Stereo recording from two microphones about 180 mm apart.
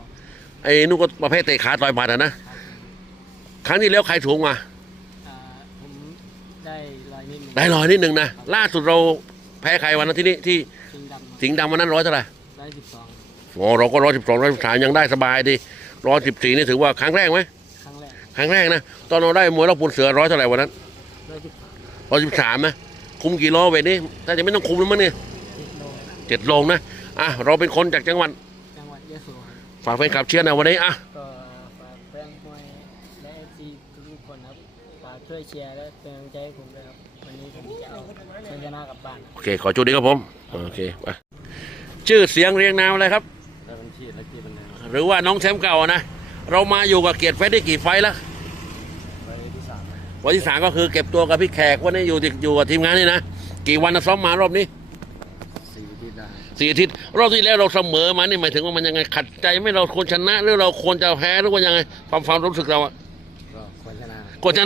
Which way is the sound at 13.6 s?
5° left (ahead or behind).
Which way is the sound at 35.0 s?
25° left (ahead or behind).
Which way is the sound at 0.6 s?
10° left (ahead or behind).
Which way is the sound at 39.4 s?
5° left (ahead or behind).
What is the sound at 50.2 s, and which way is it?
Speech, 15° right (ahead or behind).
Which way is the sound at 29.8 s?
25° left (ahead or behind).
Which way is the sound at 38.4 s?
25° left (ahead or behind).